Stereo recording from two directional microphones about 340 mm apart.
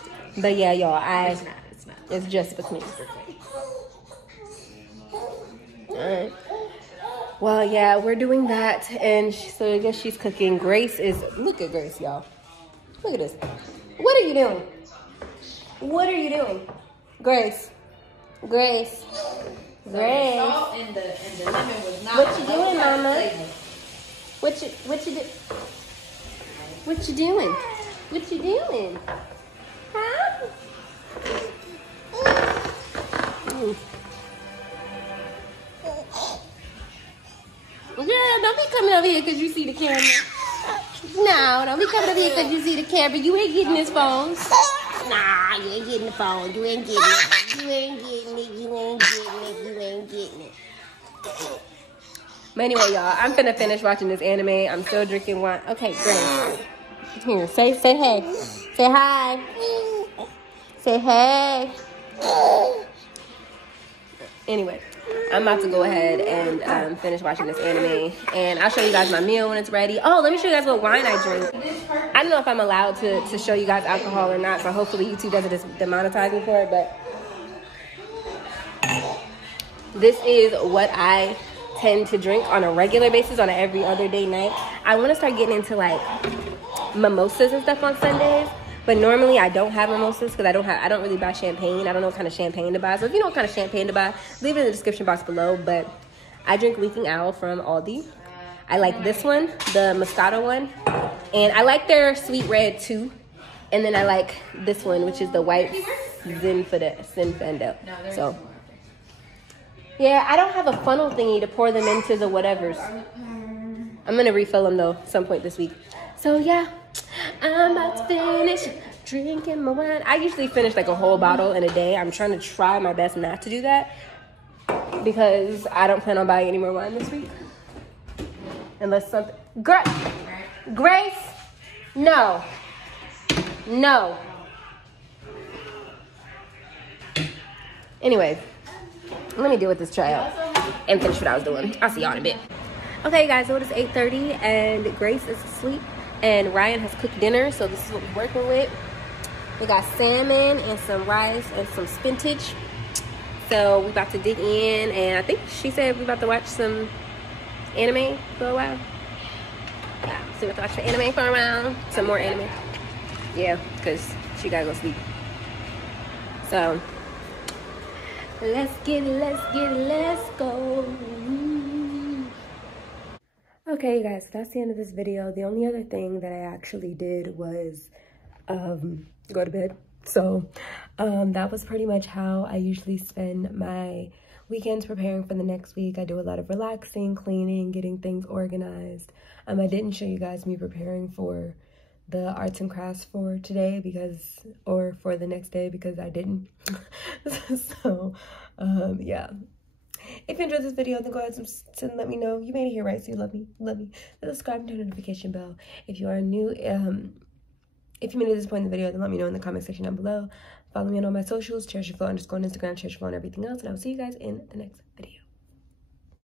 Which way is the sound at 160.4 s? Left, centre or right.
Centre.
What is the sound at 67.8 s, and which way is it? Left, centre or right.
Speech, centre.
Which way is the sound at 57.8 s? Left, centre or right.
Centre.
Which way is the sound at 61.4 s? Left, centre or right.
Centre.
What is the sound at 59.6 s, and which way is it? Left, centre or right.
A child's voice, centre.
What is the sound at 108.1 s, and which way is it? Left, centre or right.
A woman's voice, centre.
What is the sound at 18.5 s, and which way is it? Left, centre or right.
A woman's voice, centre.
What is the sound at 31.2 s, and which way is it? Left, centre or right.
Music, centre.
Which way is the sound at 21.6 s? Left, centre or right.
Centre.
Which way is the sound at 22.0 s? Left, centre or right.
Centre.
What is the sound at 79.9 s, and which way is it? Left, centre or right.
A woman's voice, centre.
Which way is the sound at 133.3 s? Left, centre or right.
Centre.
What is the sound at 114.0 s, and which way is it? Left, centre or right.
A woman's voice, centre.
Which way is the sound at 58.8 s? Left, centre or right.
Centre.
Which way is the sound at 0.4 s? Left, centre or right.
Centre.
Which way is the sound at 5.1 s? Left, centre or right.
Centre.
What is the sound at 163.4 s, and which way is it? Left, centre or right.
Speech, centre.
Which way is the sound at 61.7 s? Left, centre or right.
Centre.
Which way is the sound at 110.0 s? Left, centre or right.
Centre.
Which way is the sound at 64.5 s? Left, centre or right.
Centre.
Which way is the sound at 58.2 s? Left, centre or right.
Centre.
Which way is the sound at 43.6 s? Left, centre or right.
Centre.